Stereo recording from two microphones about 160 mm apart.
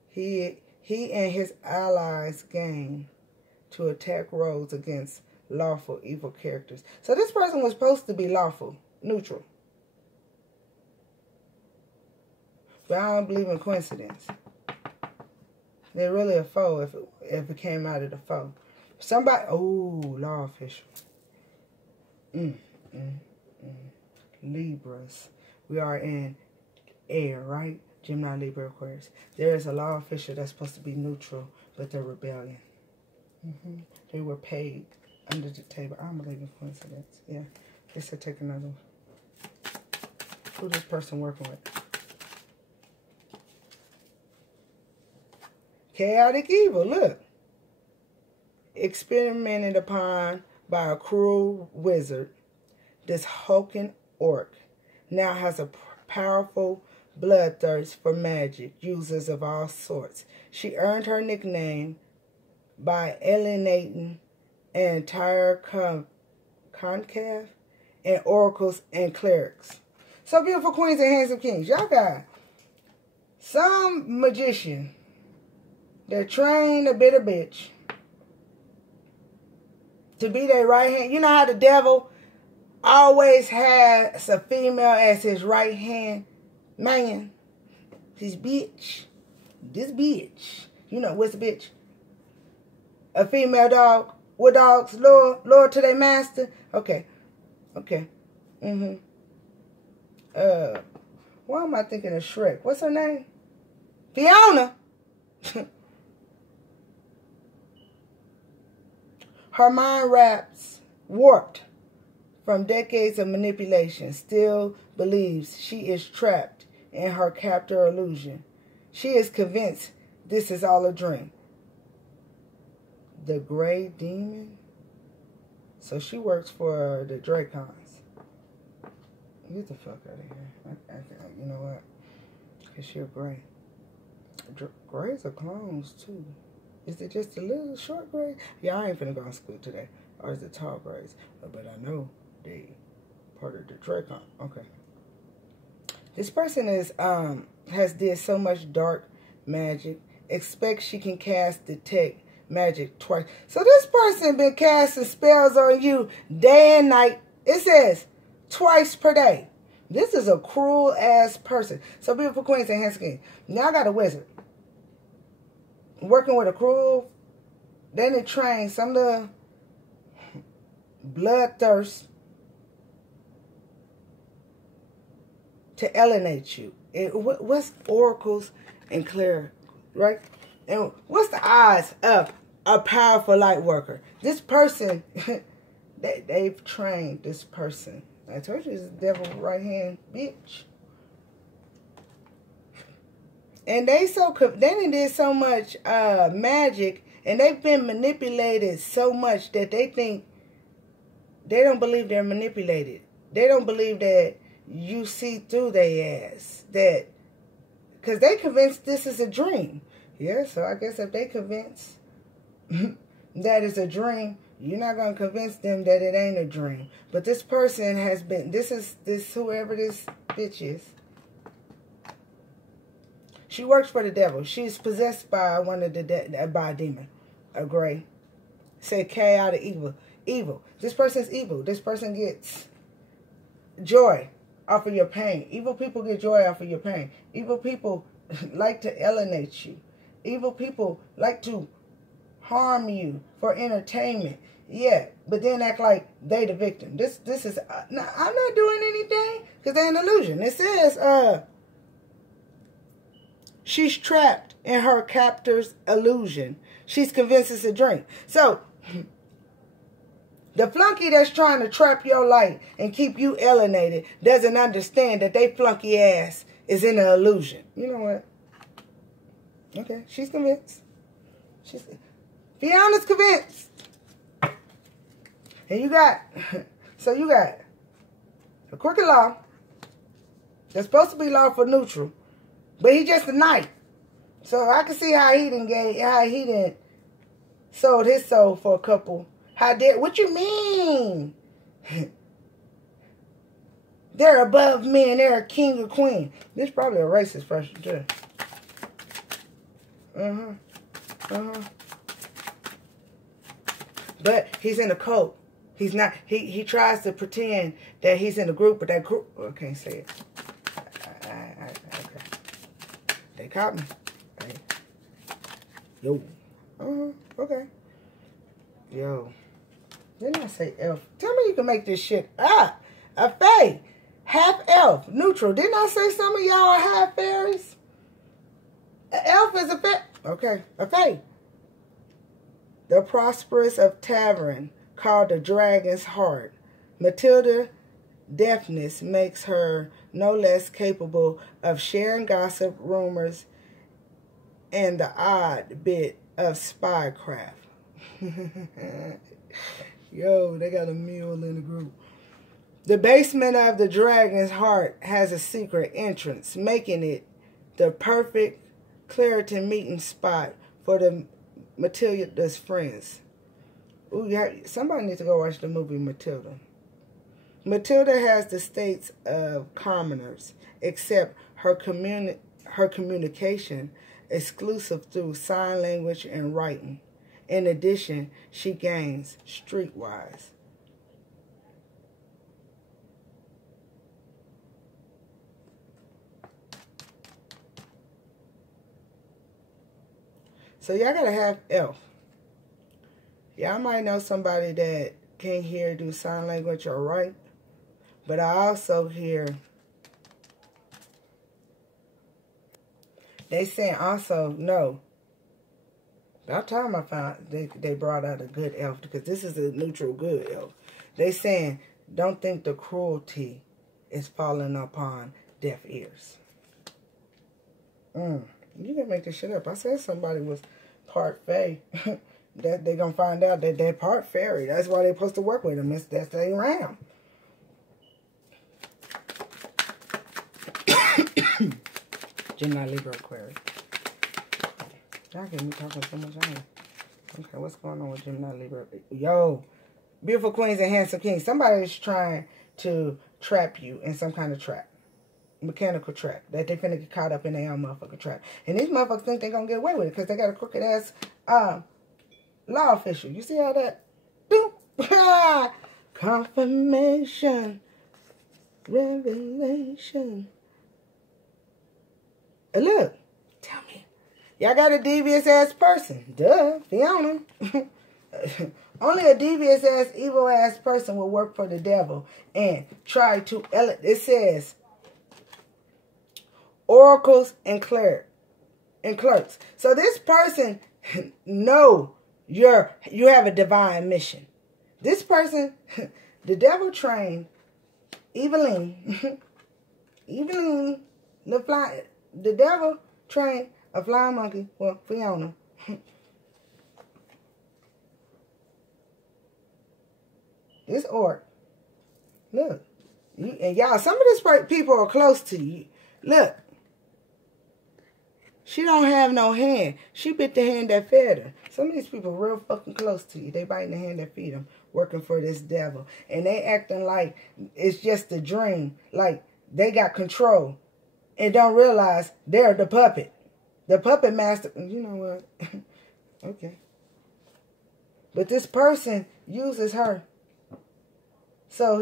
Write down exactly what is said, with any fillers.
He, he and his allies gain to attack rogues against lawful evil characters. So this person was supposed to be lawful, neutral. But I don't believe in coincidence. They're really a foe if it, if it came out of the foe. Somebody, oh, law official. Mm, mm, mm. Libras. We are in air, right? Gemini, Libra, Aquarius. There is a law official that's supposed to be neutral with their rebellion. Mm-hmm. They were paid under the table. I don't believe in coincidence. Yeah. I guess I'll take another one. Who this person working with? Chaotic evil, look. Experimented upon by a cruel wizard, this hulking orc now has a powerful bloodthirst for magic, users of all sorts. She earned her nickname by alienating an entire con conclave and oracles and clerics. So, beautiful queens and handsome kings, y'all got some magician that trained a bitter bitch to be their right hand. You know how the devil always has a female as his right hand man? This bitch. This bitch. You know, what's a bitch? A female dog. What dogs? Lord, Lord to their master? Okay. Okay. Mm-hmm. Uh, why am I thinking of Shrek? What's her name? Fiona. Her mind wraps, warped from decades of manipulation, still believes she is trapped in her captor illusion. She is convinced this is all a dream. The Gray Demon? So she works for the Dracons. Get the fuck out of here. I, I, you know what? Because she's gray. Grays are clones, too. Is it just a little short gray? Yeah, I ain't finna go to school today. Or is it tall grays? But I know they part of the Dracon. Okay. This person is um has did so much dark magic. Expect she can cast detect magic twice. So this person been casting spells on you day and night. It says twice per day. This is a cruel ass person. So, beautiful queens and handsome kings. Now I got a wizard working with a cruel, then it trains some little bloodthirst to alienate you. It, what, what's oracles and clerics, right? And what's the odds of a powerful light worker? This person, they, they've trained this person. I told you it's the devil right hand bitch. And they so they did so much uh, magic, and they've been manipulated so much that they think they don't believe they're manipulated. They don't believe that you see through their ass. That because they convinced this is a dream. Yeah, so I guess if they convince that it's a dream, you're not gonna convince them that it ain't a dream. But this person has been. This is this whoever this bitch is. She works for the devil. She's possessed by one of the de by a demon, a gray. Say chaotic evil. Evil. This person's evil. This person gets joy off of your pain. Evil people get joy off of your pain. Evil people like to alienate you. Evil people like to harm you for entertainment. Yeah, but then act like they the victim. This this is uh, no, I'm not doing anything because they're an illusion. It says uh. She's trapped in her captor's illusion. She's convinced it's a dream. So, the flunky that's trying to trap your light and keep you alienated doesn't understand that they flunky ass is in an illusion. You know what? Okay, she's convinced. She's Fiona's convinced. And you got, so you got A crooked law. That's supposed to be law for neutral. But he just a knight. So I can see how he didn't get, how he didn't sold his soul for a couple. How dare, what you mean? They're above me and they're a king or queen. This is probably a racist person too. Uh-huh. Uh-huh. But he's in a cult. He's not, he, he tries to pretend that he's in a group, but that group, oh, I can't say it. I, I, I, okay. They caught me. Hey. Yo. Uh-huh. Okay. Yo. Didn't I say elf? Tell me you can make this shit up. A fae. Half elf. Neutral. Didn't I say some of y'all are half fairies? An elf is a fae. Okay. A fae. The prosperous of Tavern, called the Dragon's Heart. Matilda deafness makes her no less capable of sharing gossip, rumors, and the odd bit of spycraft. Yo, they got a mule in the group. The basement of the Dragon's Heart has a secret entrance, making it the perfect Claritin meeting spot for the Matilda's friends. Ooh, somebody needs to go watch the movie Matilda. Matilda has the states of commoners, except her communi her communication exclusive through sign language and writing. In addition, she gains streetwise. So y'all gotta have elf. Y'all might know somebody that can't hear, do sign language or write. But I also hear they saying also no. About time I found they, they brought out a good elf, because this is a neutral good elf. They saying don't think the cruelty is falling upon deaf ears. Mm. You can make this shit up. I said somebody was part fae. That they're gonna find out that they're part fairy. That's why they're supposed to work with them. That's that's they around. Gemini, Libra, Aquarius. Y'all get me talking so much. Okay, what's going on with Gemini, Libra? Yo, beautiful queens and handsome kings. Somebody's trying to trap you in some kind of trap. Mechanical trap. That they finna get caught up in their own motherfucking trap. And these motherfuckers think they're gonna get away with it because they got a crooked ass um, law official. You see how that? Doop. Confirmation. Revelation. And look. Tell me. Y'all got a devious ass person. Duh. Fiona. Only a devious ass, evil ass person will work for the devil and try to, it says, oracles and clerk and clerks. So this person know you're you have a divine mission. This person, the devil trained Evelyn, Evelyn, the fly, the devil trained a flying monkey, well, Fiona. This orc, look, you, and y'all, some of these people are close to you. Look. She don't have no hand. She bit the hand that fed her. Some of these people are real fucking close to you. They biting the hand that feed them, working for this devil. And they acting like it's just a dream. Like they got control. And don't realize they're the puppet. The puppet master. You know what? Okay. But this person uses her. So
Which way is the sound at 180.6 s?
45° right (ahead or behind).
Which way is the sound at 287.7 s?
40° right (ahead or behind).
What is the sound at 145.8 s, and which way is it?
Speech, 40° right (ahead or behind).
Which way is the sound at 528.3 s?
35° right (ahead or behind).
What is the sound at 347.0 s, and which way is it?
Speech, 45° right (ahead or behind).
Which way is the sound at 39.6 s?
15° right (ahead or behind).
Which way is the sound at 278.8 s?
40° right (ahead or behind).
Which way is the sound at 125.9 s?
40° right (ahead or behind).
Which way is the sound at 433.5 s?
5° right (ahead or behind).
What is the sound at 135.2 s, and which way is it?
A woman's voice, 35° right (ahead or behind).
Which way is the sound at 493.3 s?
40° right (ahead or behind).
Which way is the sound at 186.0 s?
40° right (ahead or behind).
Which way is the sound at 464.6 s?
40° right (ahead or behind).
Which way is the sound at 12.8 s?
40° right (ahead or behind).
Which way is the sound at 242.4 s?
35° right (ahead or behind).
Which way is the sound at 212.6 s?
40° right (ahead or behind).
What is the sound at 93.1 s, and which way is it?
Speech, 40° right (ahead or behind).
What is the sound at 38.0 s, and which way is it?
Speech, 45° right (ahead or behind).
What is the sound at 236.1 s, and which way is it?
Speech, 35° right (ahead or behind).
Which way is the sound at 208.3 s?
40° right (ahead or behind).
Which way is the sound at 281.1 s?
35° right (ahead or behind).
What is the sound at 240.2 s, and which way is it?
Speech, 35° right (ahead or behind).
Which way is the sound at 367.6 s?
45° right (ahead or behind).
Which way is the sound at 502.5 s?
35° right (ahead or behind).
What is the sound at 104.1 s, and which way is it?
Speech, 40° right (ahead or behind).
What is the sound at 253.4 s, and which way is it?
A woman's voice, 45° right (ahead or behind).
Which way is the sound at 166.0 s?
35° right (ahead or behind).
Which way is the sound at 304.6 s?
45° right (ahead or behind).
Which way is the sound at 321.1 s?
40° right (ahead or behind).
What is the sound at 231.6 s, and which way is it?
Speech, 40° right (ahead or behind).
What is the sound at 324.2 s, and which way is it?
A woman's voice, 40° right (ahead or behind).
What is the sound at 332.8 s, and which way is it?
Speech, 45° right (ahead or behind).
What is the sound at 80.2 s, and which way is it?
A woman's voice, 35° right (ahead or behind).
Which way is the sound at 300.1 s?
40° right (ahead or behind).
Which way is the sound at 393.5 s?
45° right (ahead or behind).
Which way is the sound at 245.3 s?
35° right (ahead or behind).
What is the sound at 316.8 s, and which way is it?
Speech, 45° right (ahead or behind).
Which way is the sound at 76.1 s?
40° right (ahead or behind).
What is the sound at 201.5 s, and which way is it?
A woman's voice, 40° right (ahead or behind).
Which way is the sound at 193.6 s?
40° right (ahead or behind).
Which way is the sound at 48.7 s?
40° right (ahead or behind).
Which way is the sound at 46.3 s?
40° right (ahead or behind).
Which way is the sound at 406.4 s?
40° right (ahead or behind).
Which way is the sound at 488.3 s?
40° right (ahead or behind).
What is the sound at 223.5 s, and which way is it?
Speech, 40° right (ahead or behind).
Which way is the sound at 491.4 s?
40° right (ahead or behind).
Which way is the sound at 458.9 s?
40° right (ahead or behind).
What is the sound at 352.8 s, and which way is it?
Speech, 45° right (ahead or behind).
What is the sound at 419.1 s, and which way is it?
Speech, 45° right (ahead or behind).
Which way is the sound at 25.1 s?
35° right (ahead or behind).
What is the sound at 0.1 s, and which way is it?
Speech, 40° right (ahead or behind).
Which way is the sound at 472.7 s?
35° right (ahead or behind).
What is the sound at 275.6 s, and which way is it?
A woman's voice, 40° right (ahead or behind).